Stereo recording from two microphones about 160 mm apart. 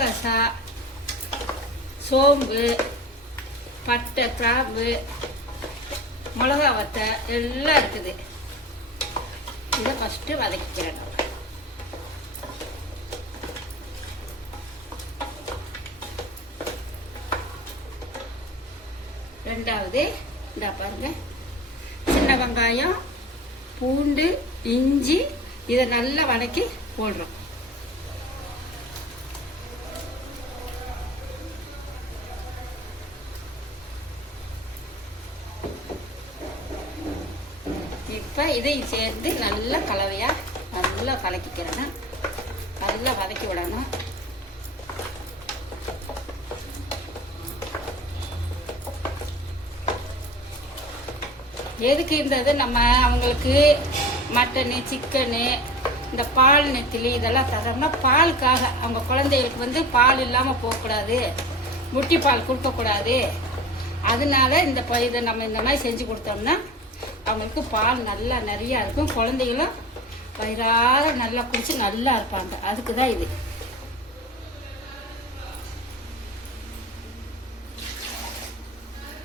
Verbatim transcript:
சோம்பு, பட்டை, கிராம்பு, மிளகா வத்தை எல்லாம் இருக்குது. இதை ஃபஸ்ட்டு வதக்கிக்கிறேன். ரெண்டாவது இந்த பாருங்க, சின்ன வெங்காயம், பூண்டு, இஞ்சி இதை நல்லா வதக்கி போடுறோம். இப்போ இதையும் சேர்ந்து நல்லா கலவையாக நல்லா கலக்கிக்கிறேன்னா நல்லா வதக்கி விடணும். எதுக்கு இருந்தது, நம்ம அவங்களுக்கு மட்டனு, சிக்கனு, இந்த பால் நெத்திலி இதெல்லாம் தரோம்னா பாலுக்காக, அவங்க குழந்தைகளுக்கு வந்து பால் இல்லாமல் போகக்கூடாது, முட்டி பால் கொடுக்கக்கூடாது. அதனால இந்த இதை நம்ம இந்த மாதிரி செஞ்சு கொடுத்தோம்னா அவங்களுக்கு பால் நல்லா நிறையா இருக்கும், குழந்தைகளும் வயிறார நல்லா குடிச்சு நல்லா இருப்பாங்க. அதுக்கு தான் இது.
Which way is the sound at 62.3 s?
65° left (ahead or behind).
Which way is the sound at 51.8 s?
65° left (ahead or behind).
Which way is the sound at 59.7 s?
70° left (ahead or behind).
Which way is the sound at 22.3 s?
90° left.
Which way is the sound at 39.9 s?
65° left (ahead or behind).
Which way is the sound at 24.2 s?
90° left.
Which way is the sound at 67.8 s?
55° left (ahead or behind).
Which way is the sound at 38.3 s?
80° left.